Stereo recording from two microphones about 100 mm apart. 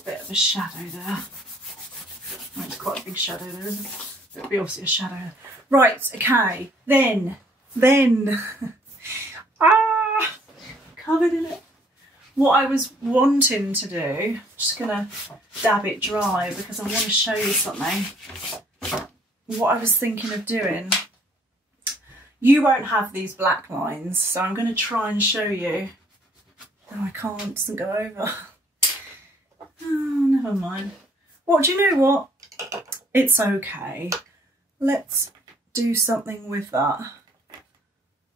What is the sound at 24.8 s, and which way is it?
Speech, 10° right (ahead or behind).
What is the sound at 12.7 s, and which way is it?
A woman's voice, 15° right (ahead or behind).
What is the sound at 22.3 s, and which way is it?
Speech, 20° right (ahead or behind).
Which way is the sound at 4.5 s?
5° right (ahead or behind).